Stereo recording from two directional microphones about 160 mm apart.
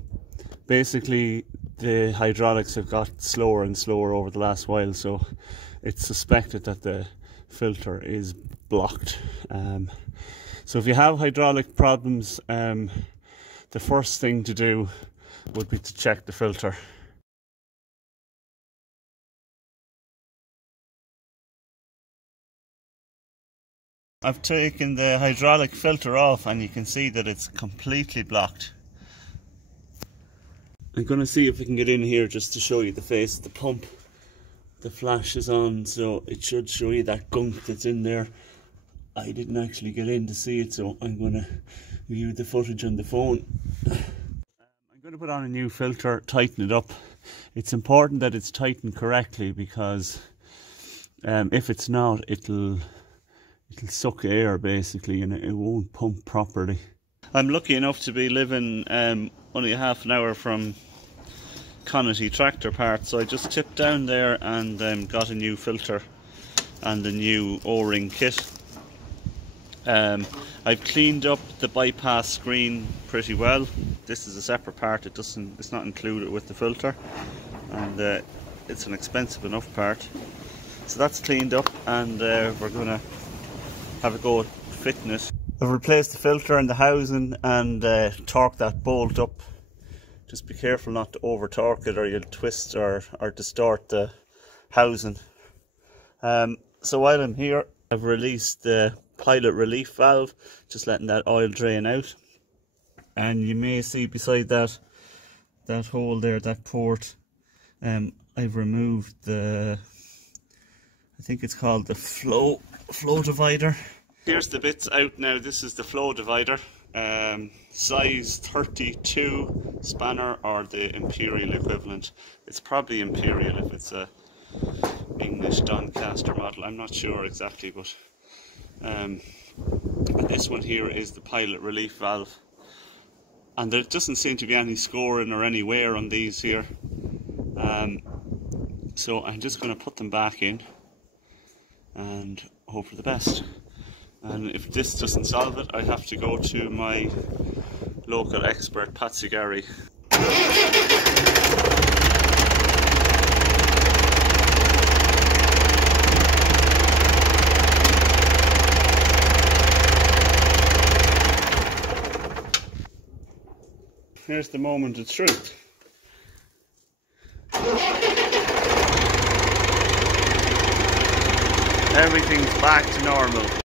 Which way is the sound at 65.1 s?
15° right (ahead or behind).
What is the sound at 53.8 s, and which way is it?
Speech, 25° right (ahead or behind).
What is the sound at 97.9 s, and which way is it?
Speech, 55° right (ahead or behind).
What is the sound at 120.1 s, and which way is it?
Speech, 45° right (ahead or behind).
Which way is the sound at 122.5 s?
35° right (ahead or behind).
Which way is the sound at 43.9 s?
65° right (ahead or behind).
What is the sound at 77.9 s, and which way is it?
Speech, 15° right (ahead or behind).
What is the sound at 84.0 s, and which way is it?
Speech, 10° right (ahead or behind).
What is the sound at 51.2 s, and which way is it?
Speech, 30° right (ahead or behind).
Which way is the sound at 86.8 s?
15° left (ahead or behind).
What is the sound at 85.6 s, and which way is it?
A man's voice, 10° left (ahead or behind).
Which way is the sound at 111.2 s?
60° right (ahead or behind).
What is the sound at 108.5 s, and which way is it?
Speech, 65° right (ahead or behind).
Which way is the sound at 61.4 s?
30° right (ahead or behind).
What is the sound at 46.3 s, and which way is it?
Speech, 40° right (ahead or behind).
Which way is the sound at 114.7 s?
45° right (ahead or behind).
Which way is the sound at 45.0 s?
20° right (ahead or behind).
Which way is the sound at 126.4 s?
45° right (ahead or behind).